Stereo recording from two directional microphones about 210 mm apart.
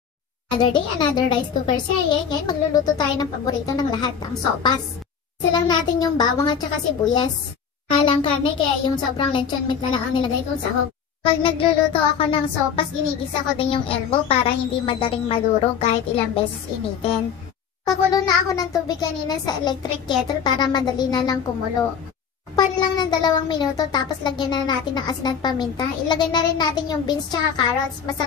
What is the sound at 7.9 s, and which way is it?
Speech, 25° left (ahead or behind).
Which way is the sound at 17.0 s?
25° left (ahead or behind).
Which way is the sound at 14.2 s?
25° left (ahead or behind).